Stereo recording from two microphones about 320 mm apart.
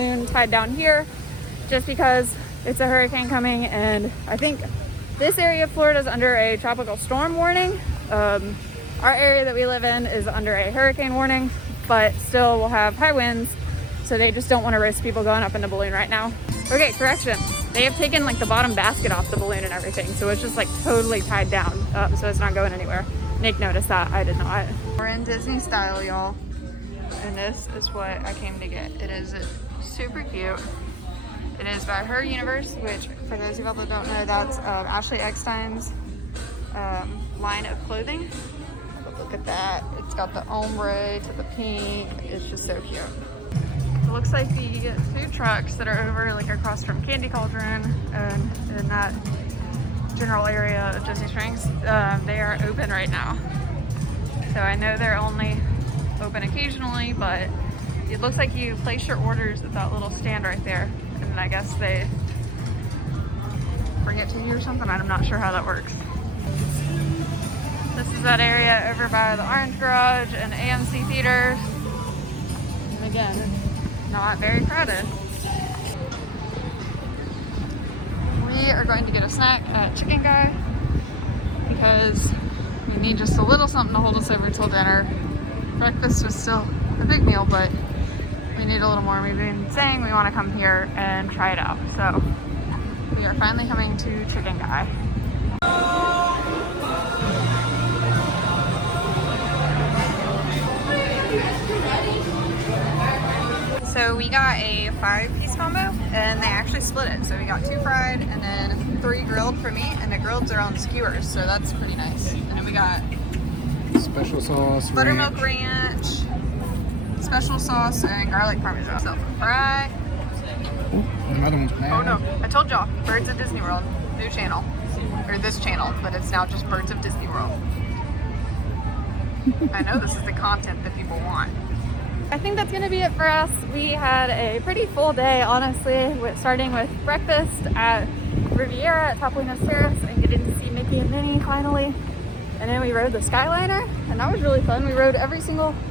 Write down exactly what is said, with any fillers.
Tide down here just because it's a hurricane coming, and I think this area of Florida is under a tropical storm warning. Um, our area that we live in is under a hurricane warning, but still will have high winds, so they just don't want to risk people going up in the balloon right now. Okay, correction. They have taken like the bottom basket off the balloon and everything, so it's just like totally tied down, um, so it's not going anywhere. Nick noticed that, I did not. We're in Disney style, y'all, and this is what I came to get. It is super cute. It is by Her Universe, which for those of y'all that don't know, that's um, Ashley Eckstein's um, line of clothing. But look at that. It's got the ombre to the pink. It's just so cute. It looks like the food trucks that are over like across from Candy Cauldron and in that general area of Disney Springs, um, they are open right now. So I know they're only open occasionally, but it looks like you place your orders at that little stand right there, and then I guess they bring it to you or something. I'm not sure how that works. This is that area over by the Orange Garage and A M C Theaters. And again, it's not very crowded. We are going to get a snack at Chicken Guy because we need just a little something to hold us over until dinner. Breakfast was still a big meal, but we need a little more. We've been saying we want to come here and try it out. So we are finally coming to Chicken Guy. So we got a five-piece combo, and they actually split it. So we got two fried and then three grilled for me, and the grilled's are on skewers, so that's pretty nice. And then we got special sauce, buttermilk ranch, ranch special sauce, and garlic parmesan. So fry. Oh, another one's bad. Oh no, I told y'all, Birds of Disney World, new channel, or this channel, but it's now just Birds of Disney World. I know this is the content that people want. I think that's gonna be it for us. We had a pretty full day, honestly, with starting with breakfast at Riviera at Topolino's Terrace and getting to see Mickey and Minnie finally. And then we rode the Skyliner, and that was really fun. We rode every single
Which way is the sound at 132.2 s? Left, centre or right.
Centre.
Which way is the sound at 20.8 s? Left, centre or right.
Centre.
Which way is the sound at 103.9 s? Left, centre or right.
Centre.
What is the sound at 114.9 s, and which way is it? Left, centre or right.
Speech, centre.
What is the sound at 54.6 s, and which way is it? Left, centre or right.
Speech, centre.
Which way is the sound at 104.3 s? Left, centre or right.
Centre.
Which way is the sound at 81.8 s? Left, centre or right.
Centre.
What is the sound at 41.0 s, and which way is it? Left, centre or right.
Speech, centre.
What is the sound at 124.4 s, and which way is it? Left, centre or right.
Speech, centre.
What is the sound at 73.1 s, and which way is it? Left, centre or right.
Speech, centre.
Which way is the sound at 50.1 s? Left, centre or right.
Centre.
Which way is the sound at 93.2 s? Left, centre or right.
Centre.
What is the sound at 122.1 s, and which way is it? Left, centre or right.
Speech, centre.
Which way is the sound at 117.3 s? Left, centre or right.
Centre.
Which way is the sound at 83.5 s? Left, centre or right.
Centre.